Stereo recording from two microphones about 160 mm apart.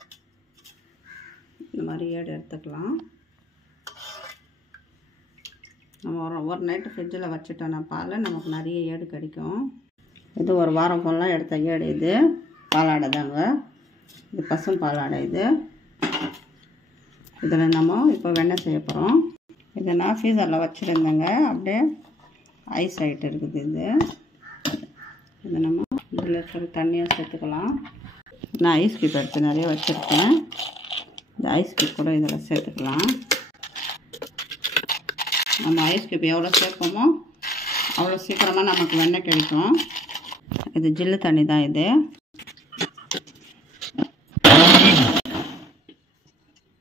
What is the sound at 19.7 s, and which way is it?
Speech, 45° left (ahead or behind).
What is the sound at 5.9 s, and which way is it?
Speech, 20° left (ahead or behind).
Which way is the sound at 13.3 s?
20° left (ahead or behind).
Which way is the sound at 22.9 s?
65° left (ahead or behind).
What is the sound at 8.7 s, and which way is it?
Speech, 30° left (ahead or behind).